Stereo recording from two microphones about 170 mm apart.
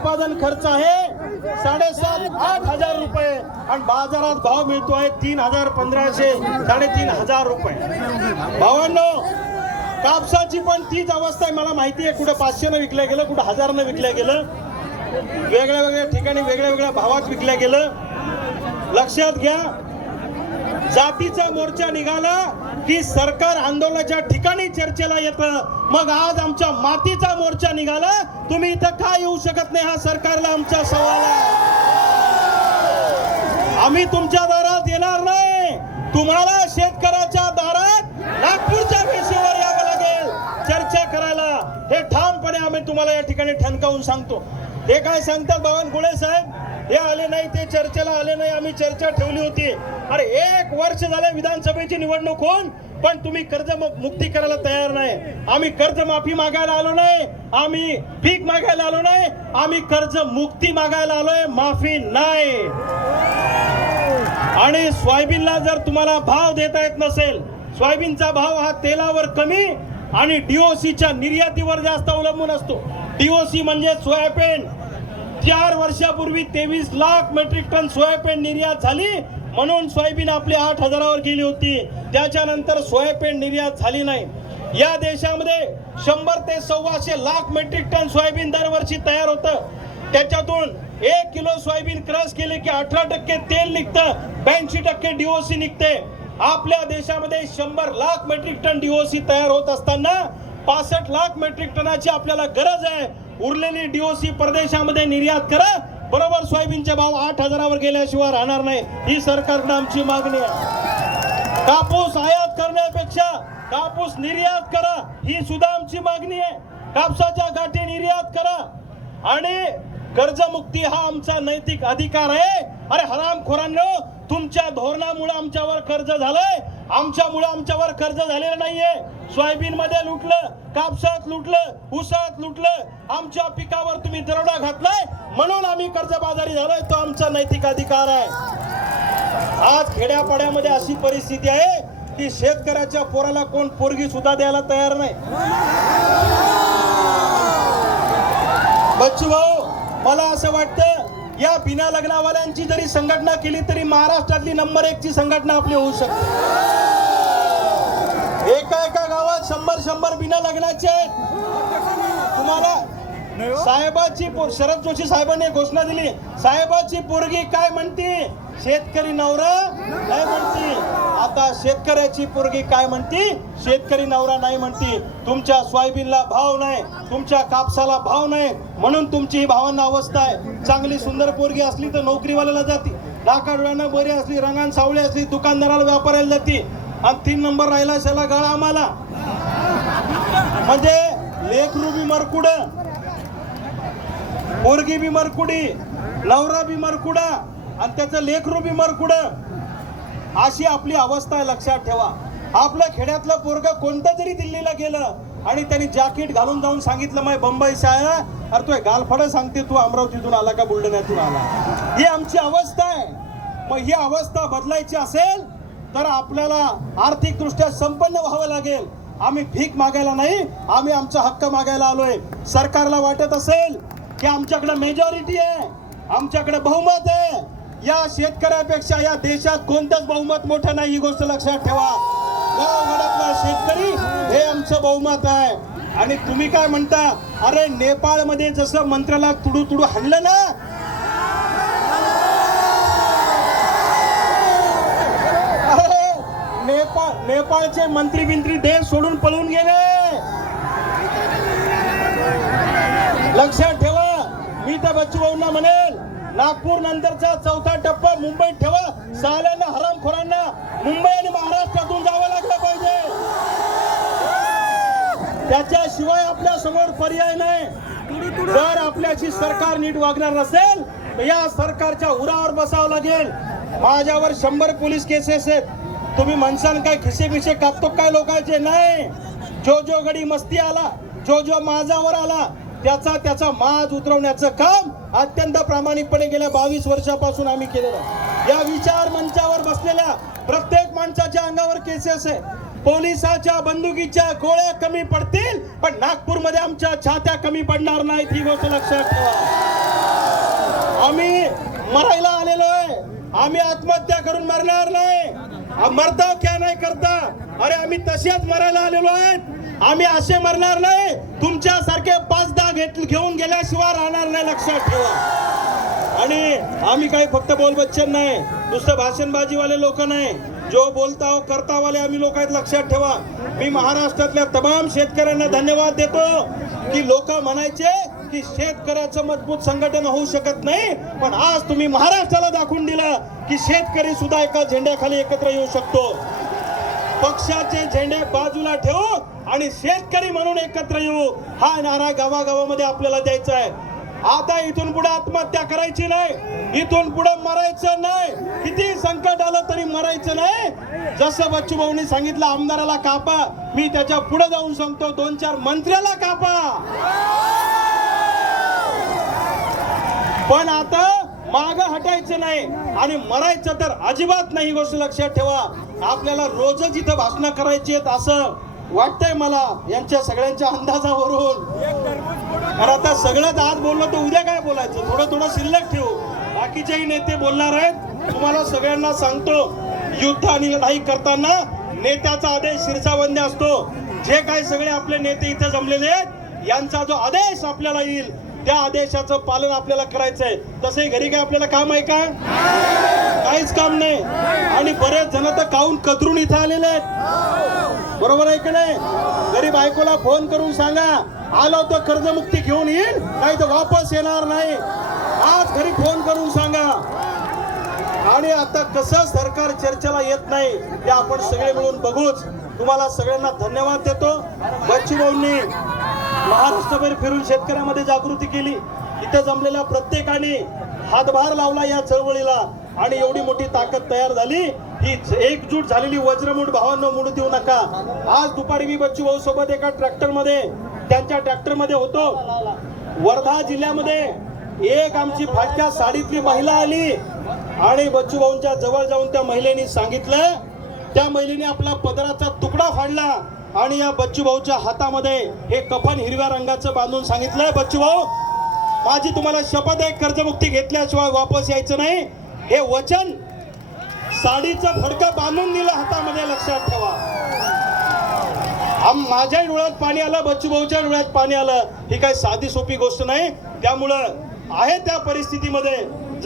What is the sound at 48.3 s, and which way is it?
A man's voice, 60° right (ahead or behind).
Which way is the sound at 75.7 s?
50° right (ahead or behind).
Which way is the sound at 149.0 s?
35° right (ahead or behind).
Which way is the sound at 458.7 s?
45° right (ahead or behind).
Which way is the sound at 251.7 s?
65° left (ahead or behind).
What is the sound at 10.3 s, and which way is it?
A man's voice, 45° right (ahead or behind).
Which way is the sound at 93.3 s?
40° right (ahead or behind).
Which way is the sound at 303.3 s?
45° right (ahead or behind).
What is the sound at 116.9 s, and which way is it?
A man's voice, 40° right (ahead or behind).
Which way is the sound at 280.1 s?
45° right (ahead or behind).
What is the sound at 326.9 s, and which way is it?
A man's voice, 45° right (ahead or behind).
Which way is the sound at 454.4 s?
45° right (ahead or behind).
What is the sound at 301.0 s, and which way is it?
A man's voice, 45° right (ahead or behind).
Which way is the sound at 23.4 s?
40° right (ahead or behind).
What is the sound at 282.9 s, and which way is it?
Speech, 70° right (ahead or behind).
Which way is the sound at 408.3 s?
45° right (ahead or behind).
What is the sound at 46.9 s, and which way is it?
A man's voice, 45° right (ahead or behind).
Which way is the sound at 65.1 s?
50° right (ahead or behind).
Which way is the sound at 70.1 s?
40° right (ahead or behind).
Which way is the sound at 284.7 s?
40° right (ahead or behind).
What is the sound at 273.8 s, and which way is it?
Speech, 45° right (ahead or behind).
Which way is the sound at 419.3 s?
50° right (ahead or behind).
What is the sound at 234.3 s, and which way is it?
A man's voice, 45° right (ahead or behind).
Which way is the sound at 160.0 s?
25° right (ahead or behind).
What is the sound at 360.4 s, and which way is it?
A man's voice, 40° right (ahead or behind).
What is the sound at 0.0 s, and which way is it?
A man's voice, 30° right (ahead or behind).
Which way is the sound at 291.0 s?
75° right (ahead or behind).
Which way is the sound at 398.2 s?
40° right (ahead or behind).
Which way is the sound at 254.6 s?
30° right (ahead or behind).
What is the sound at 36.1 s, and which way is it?
A man's voice, 45° right (ahead or behind).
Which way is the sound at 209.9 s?
40° right (ahead or behind).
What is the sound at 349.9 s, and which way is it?
A man's voice, 45° right (ahead or behind).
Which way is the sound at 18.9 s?
45° right (ahead or behind).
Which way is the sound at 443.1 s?
45° right (ahead or behind).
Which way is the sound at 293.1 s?
40° right (ahead or behind).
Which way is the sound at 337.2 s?
45° right (ahead or behind).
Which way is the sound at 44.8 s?
40° right (ahead or behind).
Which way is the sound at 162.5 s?
45° right (ahead or behind).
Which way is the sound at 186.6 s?
45° right (ahead or behind).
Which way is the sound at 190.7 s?
45° right (ahead or behind).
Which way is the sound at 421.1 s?
45° right (ahead or behind).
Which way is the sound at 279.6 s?
45° right (ahead or behind).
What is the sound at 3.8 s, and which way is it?
A man's voice, 35° right (ahead or behind).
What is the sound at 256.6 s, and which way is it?
Speech, 35° right (ahead or behind).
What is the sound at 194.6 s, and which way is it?
A man's voice, 45° right (ahead or behind).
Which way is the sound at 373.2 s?
45° right (ahead or behind).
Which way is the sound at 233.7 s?
45° right (ahead or behind).